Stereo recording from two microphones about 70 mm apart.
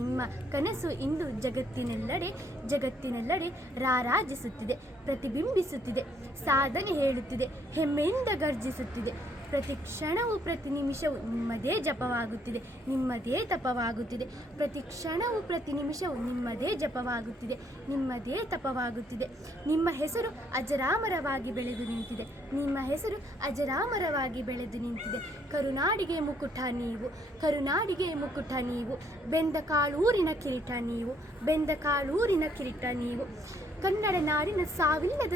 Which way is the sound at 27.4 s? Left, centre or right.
Right.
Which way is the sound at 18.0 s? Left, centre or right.
Right.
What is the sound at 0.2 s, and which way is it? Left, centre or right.
A woman's voice, right.